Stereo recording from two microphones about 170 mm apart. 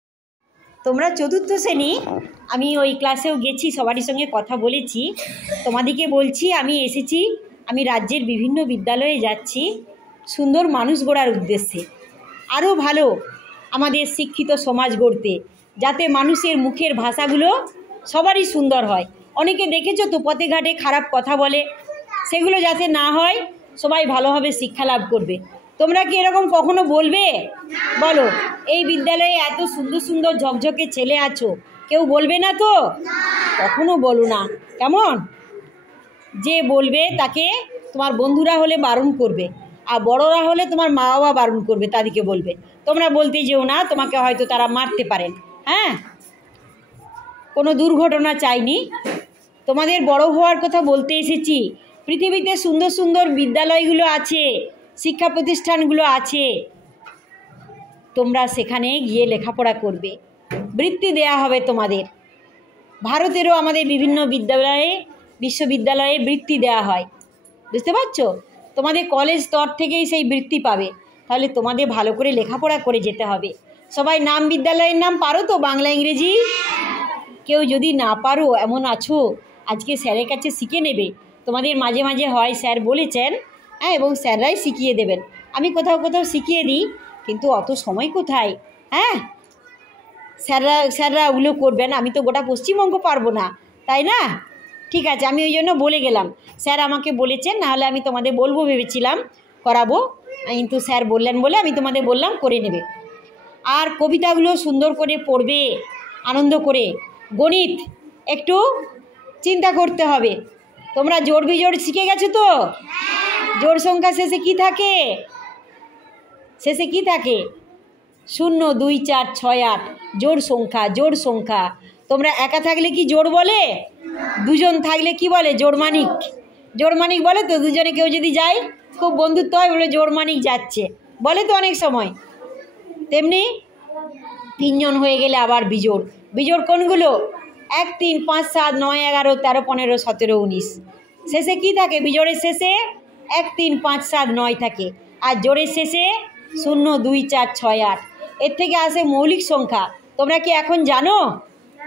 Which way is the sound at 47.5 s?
10° left (ahead or behind).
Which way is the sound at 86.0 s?
70° left (ahead or behind).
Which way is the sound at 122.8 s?
80° left.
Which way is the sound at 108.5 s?
15° left (ahead or behind).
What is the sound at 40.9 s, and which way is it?
A woman's voice, 20° left (ahead or behind).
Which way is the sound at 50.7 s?
25° left (ahead or behind).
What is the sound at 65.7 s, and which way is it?
A woman's voice, 15° left (ahead or behind).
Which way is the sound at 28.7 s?
5° left (ahead or behind).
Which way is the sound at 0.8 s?
5° left (ahead or behind).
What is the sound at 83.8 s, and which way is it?
Speech, 15° left (ahead or behind).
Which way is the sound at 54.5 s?
15° left (ahead or behind).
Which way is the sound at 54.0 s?
75° left (ahead or behind).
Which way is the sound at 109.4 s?
15° left (ahead or behind).